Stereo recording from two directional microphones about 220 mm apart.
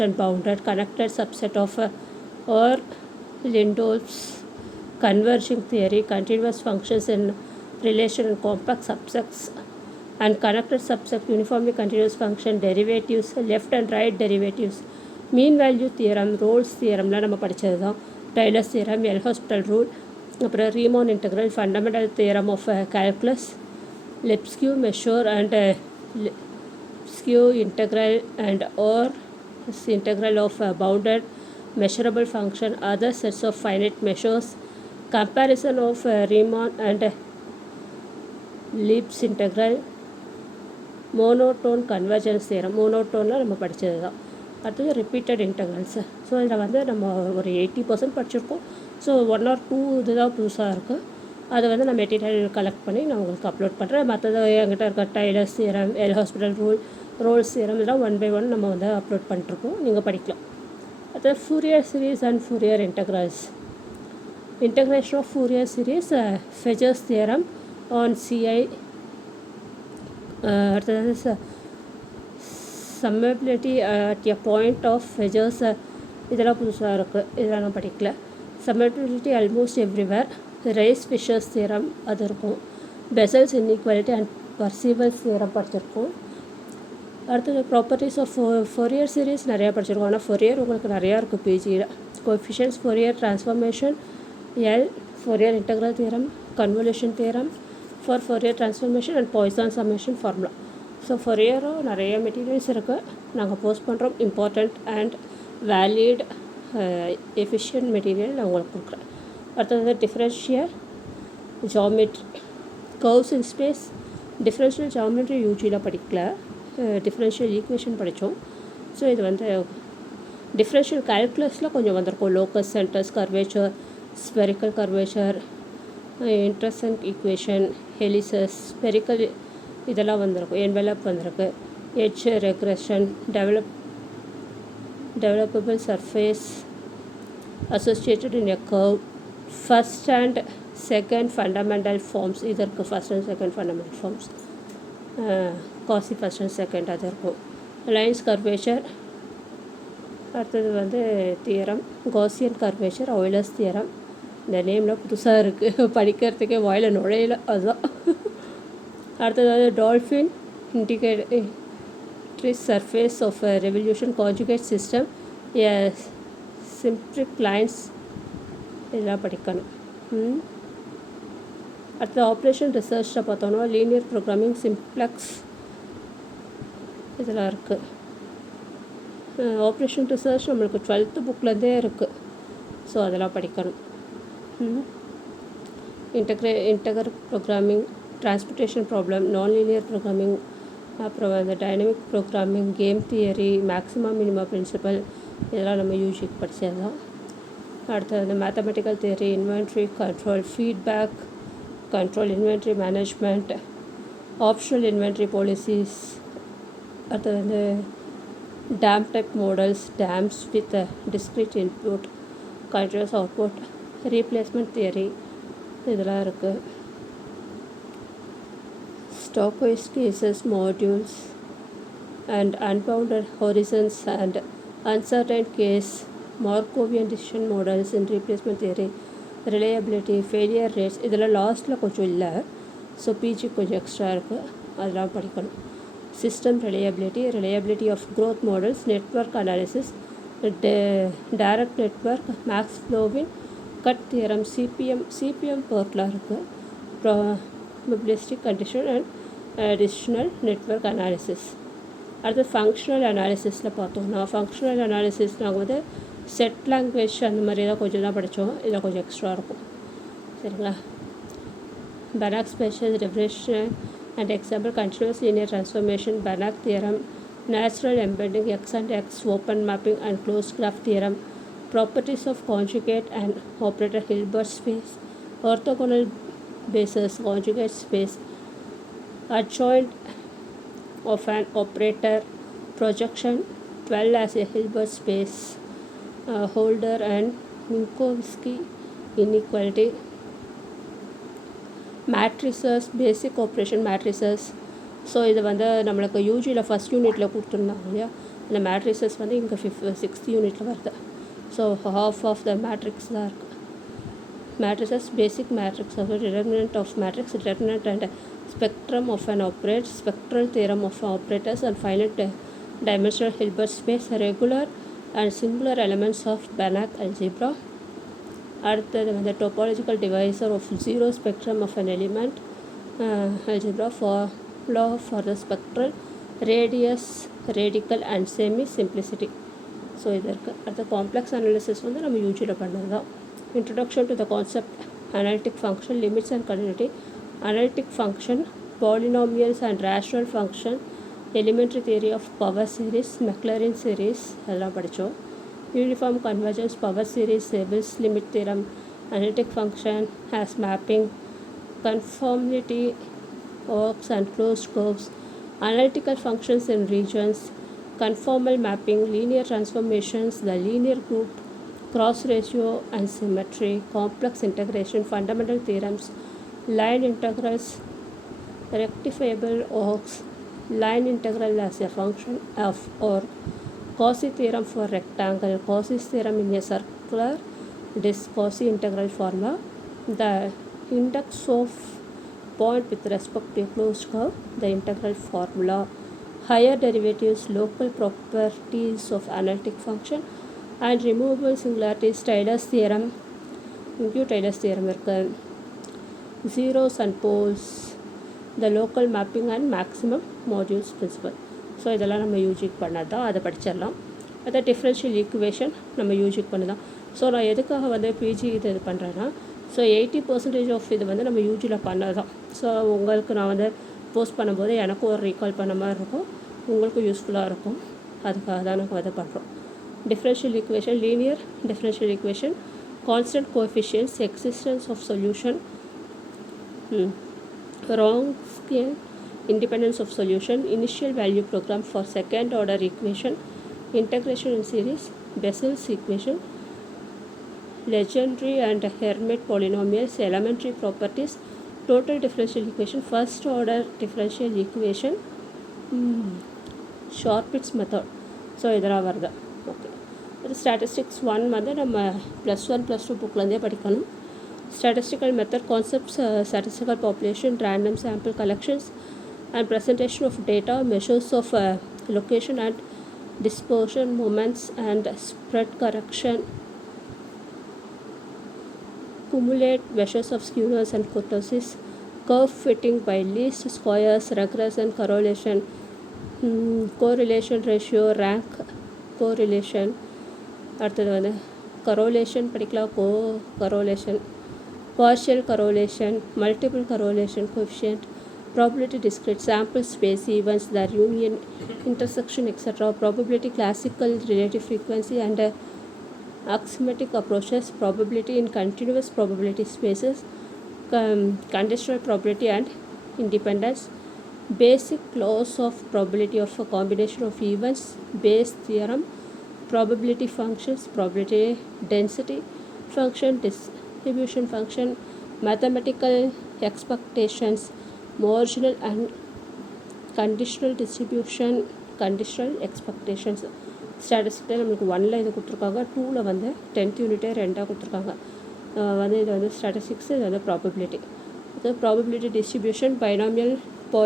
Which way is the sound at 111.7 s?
5° left (ahead or behind).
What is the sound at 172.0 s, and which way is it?
Speech, 5° left (ahead or behind).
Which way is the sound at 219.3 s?
Centre (ahead or behind).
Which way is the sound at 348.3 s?
Centre (ahead or behind).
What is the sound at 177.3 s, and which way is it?
Speech, centre (ahead or behind).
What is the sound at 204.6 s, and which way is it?
A woman's voice, 5° left (ahead or behind).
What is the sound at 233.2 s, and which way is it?
A woman's voice, centre (ahead or behind).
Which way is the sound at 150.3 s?
5° left (ahead or behind).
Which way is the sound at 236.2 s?
Centre (ahead or behind).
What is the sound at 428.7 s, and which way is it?
Speech, 25° left (ahead or behind).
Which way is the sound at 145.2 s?
5° left (ahead or behind).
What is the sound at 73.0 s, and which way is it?
Speech, centre (ahead or behind).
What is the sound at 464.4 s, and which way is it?
Speech, centre (ahead or behind).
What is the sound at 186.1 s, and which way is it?
A woman's voice, centre (ahead or behind).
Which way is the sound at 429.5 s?
Centre (ahead or behind).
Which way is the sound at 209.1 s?
5° left (ahead or behind).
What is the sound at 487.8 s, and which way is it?
A woman's voice, centre (ahead or behind).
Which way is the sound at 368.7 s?
Centre (ahead or behind).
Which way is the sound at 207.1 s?
Centre (ahead or behind).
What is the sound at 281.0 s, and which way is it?
A woman's voice, 5° left (ahead or behind).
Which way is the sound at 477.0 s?
Centre (ahead or behind).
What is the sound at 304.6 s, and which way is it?
A woman's voice, centre (ahead or behind).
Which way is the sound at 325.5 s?
Centre (ahead or behind).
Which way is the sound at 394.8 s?
5° left (ahead or behind).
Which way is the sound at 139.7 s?
5° left (ahead or behind).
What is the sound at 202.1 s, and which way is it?
A woman's voice, 5° left (ahead or behind).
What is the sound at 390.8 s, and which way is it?
A woman's voice, centre (ahead or behind).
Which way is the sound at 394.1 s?
Centre (ahead or behind).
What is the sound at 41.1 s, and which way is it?
A woman's voice, 5° left (ahead or behind).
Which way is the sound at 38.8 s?
5° left (ahead or behind).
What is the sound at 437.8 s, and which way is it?
A woman's voice, centre (ahead or behind).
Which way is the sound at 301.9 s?
Centre (ahead or behind).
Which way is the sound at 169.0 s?
5° left (ahead or behind).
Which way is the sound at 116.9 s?
Centre (ahead or behind).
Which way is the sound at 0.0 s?
5° left (ahead or behind).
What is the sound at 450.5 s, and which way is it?
A woman's voice, 5° left (ahead or behind).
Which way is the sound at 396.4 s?
5° left (ahead or behind).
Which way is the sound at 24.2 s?
Centre (ahead or behind).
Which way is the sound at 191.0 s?
Centre (ahead or behind).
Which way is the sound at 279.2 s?
Centre (ahead or behind).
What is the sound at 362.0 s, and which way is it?
Speech, 5° left (ahead or behind).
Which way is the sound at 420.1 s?
5° left (ahead or behind).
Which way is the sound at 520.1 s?
Centre (ahead or behind).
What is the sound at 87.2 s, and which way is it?
Speech, centre (ahead or behind).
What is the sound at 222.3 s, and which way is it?
Speech, centre (ahead or behind).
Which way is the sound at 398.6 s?
5° left (ahead or behind).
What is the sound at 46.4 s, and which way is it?
A woman's voice, 5° left (ahead or behind).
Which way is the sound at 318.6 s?
Centre (ahead or behind).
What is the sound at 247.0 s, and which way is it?
A woman's voice, 5° left (ahead or behind).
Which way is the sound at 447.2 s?
5° left (ahead or behind).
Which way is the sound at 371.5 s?
5° left (ahead or behind).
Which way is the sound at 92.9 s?
Centre (ahead or behind).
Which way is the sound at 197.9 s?
Centre (ahead or behind).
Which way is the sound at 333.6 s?
5° left (ahead or behind).